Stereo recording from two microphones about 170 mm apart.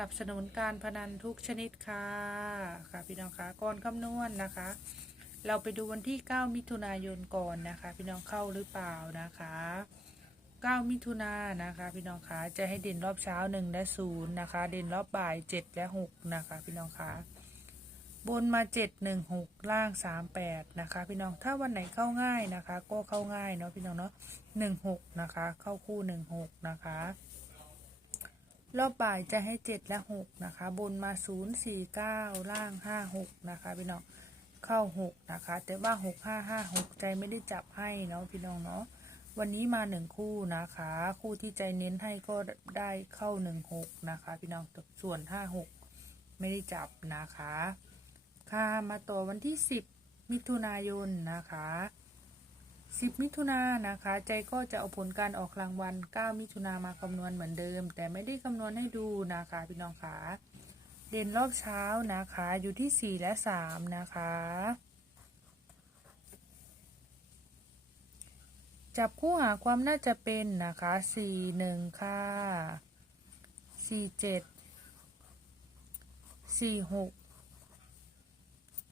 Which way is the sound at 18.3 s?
15° right (ahead or behind).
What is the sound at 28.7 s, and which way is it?
A woman's voice, 15° right (ahead or behind).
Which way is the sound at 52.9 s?
15° right (ahead or behind).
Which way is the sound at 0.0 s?
Centre (ahead or behind).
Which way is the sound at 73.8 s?
20° right (ahead or behind).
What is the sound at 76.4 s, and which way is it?
Speech, 20° right (ahead or behind).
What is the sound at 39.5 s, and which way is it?
Speech, 15° right (ahead or behind).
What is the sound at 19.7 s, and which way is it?
A woman's voice, 15° right (ahead or behind).